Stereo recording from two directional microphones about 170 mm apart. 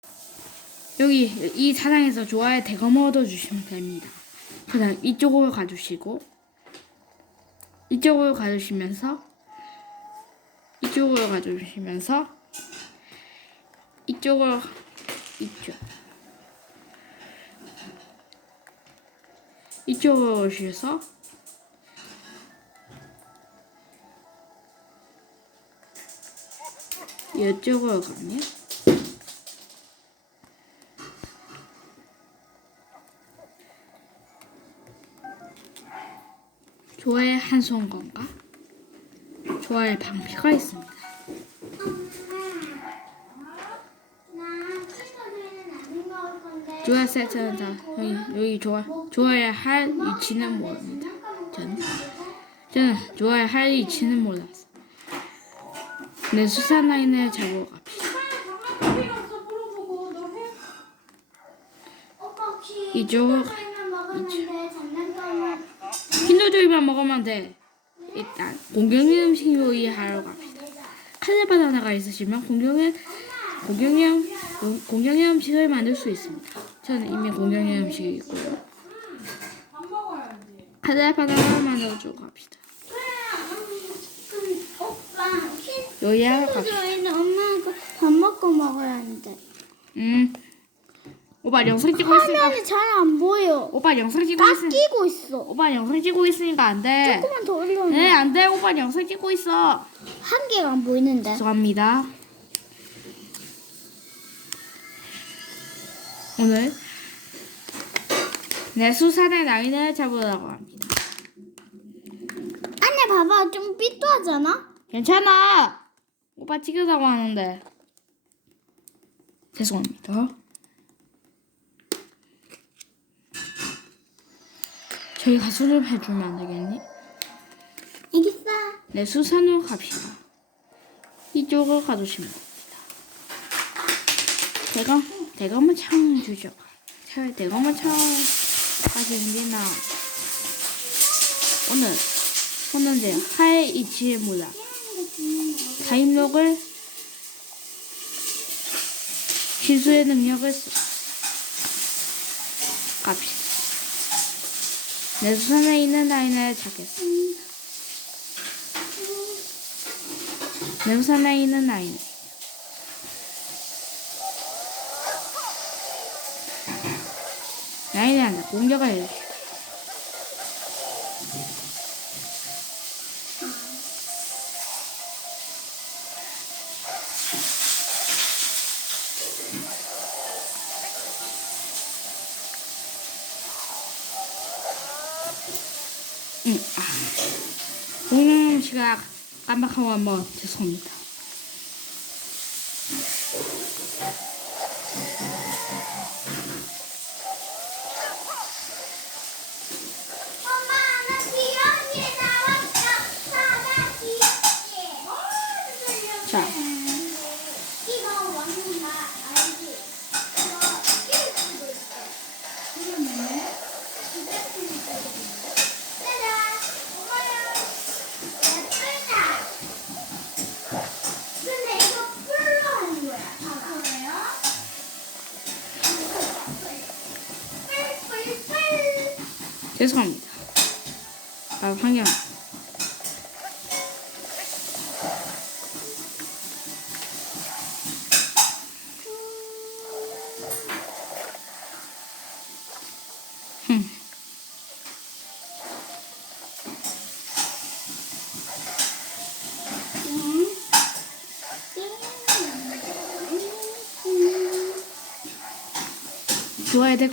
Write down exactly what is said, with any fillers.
여기 이 사장에서 좋아요 대검 얻어주시면 됩니다. 그 다음 이쪽으로 가주시고 이쪽으로 가주시면서 이쪽으로 가주시면서 이쪽으로 이쪽 이쪽으로 오셔서 이쪽으로 가면 좋아요 한손건과 좋아요 방패가 있습니다. 좋아요 세트는 다 여기, 여기 좋아, 좋아요 할 위치는 모릅니다. 저는 저는 좋아요 할 위치는 몰랐어. 내 수사라인을 잡으러 갑시다. 이쪽 흰도조이만 먹으면 돼. 일단 공격용 음식 요리하러 갑시다. 칼날 바나나가 있으시면 공격용 공격용 공격용 음식을 만들 수 있습니다. 저는 이미 공격용 음식이 있고요. 칼날 바나나를 만들어주고 갑시다. 요리하러 갑시다. 엄마가 밥 먹고 먹어야 하는데. 음. 오빠 영상 찍고 있으니까 화면이 잘 안 보여. 오빠 영상 찍고 있으니까 끼고 있어. 오빠 영상 찍고 있으니까 안 돼. 조금만 더 올려. 네, 안 돼. 오빠 영상 찍고 있어. 한 개가 안 보이는데. 죄송합니다. 오늘 내 수산의 라인을 잡으려고 합니다. 아니 봐봐, 좀 삐뚤하잖아. 괜찮아. 오빠 찍으라고 하는데. 죄송합니다. 저희 가수를 해주면 안 되겠니? 알겠어. 네, 수산으로 갑시다. 이쪽으로 가주시면 됩니다. 대검, 대검을 창 주죠. 제가 대검을 창 가지는데나 오늘 오늘 이제 할 이치의 모자 타임록을 실수의 능력을 갑시다. 내 수산에 있는 라인을 찾겠습니다. 내 수산에 있는 라인. 라인이 아니라 공격을 해주시고. 응, 아. 공룡 씨가 깜빡하고 한번 죄송합니다. 엄마, 나 기억이 나왔어. 나 기억이. 자. 이거 완전 나 알지? 이거 뭐네? 죄송합니다. 아, 환경. 흠. 좋아야 돼.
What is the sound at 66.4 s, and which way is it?
A woman's voice, 65° left (ahead or behind).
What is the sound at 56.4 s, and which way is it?
A woman's voice, 65° left (ahead or behind).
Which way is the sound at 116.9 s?
50° left (ahead or behind).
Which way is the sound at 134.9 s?
65° left (ahead or behind).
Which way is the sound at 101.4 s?
60° left (ahead or behind).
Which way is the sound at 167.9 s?
65° left (ahead or behind).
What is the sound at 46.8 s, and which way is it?
A woman's voice, 70° left (ahead or behind).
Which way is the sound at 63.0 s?
60° left (ahead or behind).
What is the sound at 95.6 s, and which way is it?
A woman's voice, 50° left (ahead or behind).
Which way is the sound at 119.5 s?
60° left (ahead or behind).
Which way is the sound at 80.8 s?
70° left (ahead or behind).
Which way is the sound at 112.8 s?
50° right (ahead or behind).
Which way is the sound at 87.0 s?
55° right (ahead or behind).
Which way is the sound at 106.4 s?
70° left (ahead or behind).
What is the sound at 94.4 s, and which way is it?
A child's voice, 30° right (ahead or behind).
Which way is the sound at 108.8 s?
60° left (ahead or behind).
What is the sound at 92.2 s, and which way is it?
A child's voice, 20° right (ahead or behind).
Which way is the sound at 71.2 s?
70° left (ahead or behind).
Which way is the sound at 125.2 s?
65° left (ahead or behind).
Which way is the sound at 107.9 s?
60° right (ahead or behind).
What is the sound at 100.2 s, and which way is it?
A child's voice, 30° right (ahead or behind).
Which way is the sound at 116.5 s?
55° left (ahead or behind).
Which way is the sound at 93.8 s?
55° left (ahead or behind).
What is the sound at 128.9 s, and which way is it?
Speech, 65° left (ahead or behind).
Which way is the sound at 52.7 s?
70° left (ahead or behind).